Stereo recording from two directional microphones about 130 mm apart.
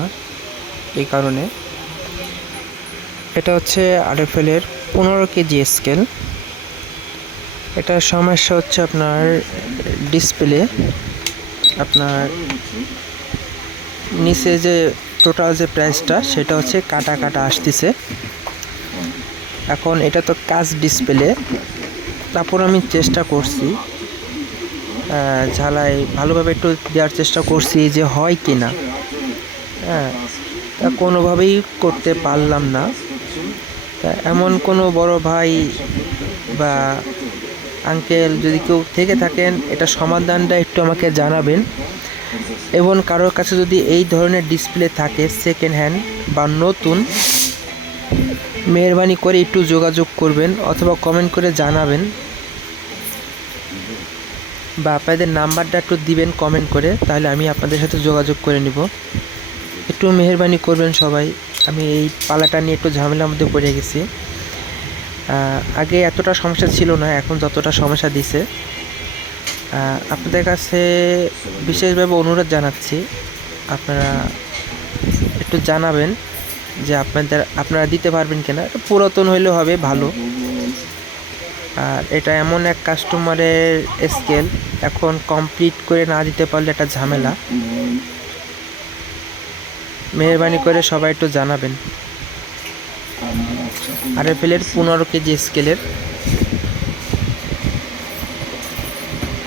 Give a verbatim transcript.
এই কারণে এটা হচ্ছে আরএফএলের পনেরো কেজি স্কেল। এটার সমস্যা হচ্ছে আপনার ডিসপ্লে, আপনার নিচে যে টোটাল যে প্রাইসটা সেটা হচ্ছে কাটা কাটা আসতেছে। এখন এটা তো কাচ ডিসপ্লে, তারপর আমি চেষ্টা করছি ঝালাই ভালোভাবে একটু দেওয়ার চেষ্টা করছি যে হয় কি না, হ্যাঁ তা কোনোভাবেই করতে পারলাম না। তা এমন কোনো বড় ভাই বা আঙ্কেল যদি কেউ থেকে থাকেন এটা সমাধানটা একটু আমাকে জানাবেন। এবং কারোর কাছে যদি এই ধরনের ডিসপ্লে থাকে সেকেন্ড হ্যান্ড বা নতুন, মেহরবানি করে একটু যোগাযোগ করবেন অথবা কমেন্ট করে জানাবেন, বা আপনাদের নাম্বারটা একটু দিবেন কমেন্ট করে, তাহলে আমি আপনাদের সাথে যোগাযোগ করে নিব। একটু মেহরবানি করবেন সবাই। আমি এই পালাটা নিয়ে একটু ঝামেলার মধ্যে পড়ে গেছি। আগে এতটা সমস্যা ছিল না, এখন যতটা সমস্যা দিছে। আপনাদের কাছে বিশেষভাবে অনুরোধ জানাচ্ছি, আপনারা একটু জানাবেন যে আপনাদের আপনারা দিতে পারবেন কিনা। পুরাতন হইলেও হবে ভালো। আর এটা এমন এক কাস্টমারের স্কেল, এখন কমপ্লিট করে না দিতে পারলে একটা ঝামেলা। মেহরবানি করে সবাই একটু জানাবেন। আরএফএলের পনেরো কেজি স্কেলের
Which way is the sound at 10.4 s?
75° right (ahead or behind).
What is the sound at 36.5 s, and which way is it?
Speech, 40° right (ahead or behind).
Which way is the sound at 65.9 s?
30° right (ahead or behind).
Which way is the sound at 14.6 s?
55° right (ahead or behind).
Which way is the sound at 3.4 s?
60° right (ahead or behind).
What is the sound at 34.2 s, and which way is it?
Speech, 45° right (ahead or behind).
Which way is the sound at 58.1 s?
30° right (ahead or behind).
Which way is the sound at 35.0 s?
60° right (ahead or behind).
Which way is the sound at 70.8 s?
25° right (ahead or behind).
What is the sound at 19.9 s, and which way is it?
Speech, 70° right (ahead or behind).